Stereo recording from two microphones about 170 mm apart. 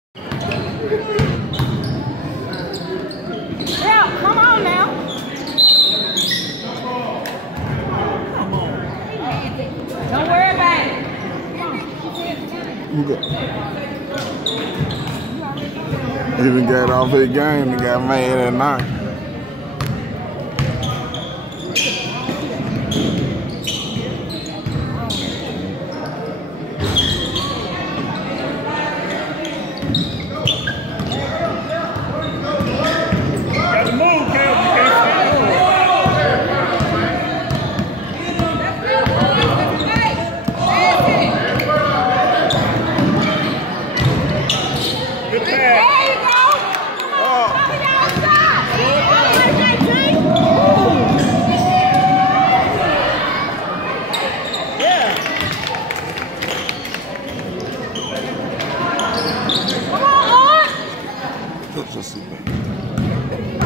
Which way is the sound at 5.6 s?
25° left (ahead or behind).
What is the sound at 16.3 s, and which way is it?
Speech, 20° right (ahead or behind).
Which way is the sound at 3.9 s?
50° right (ahead or behind).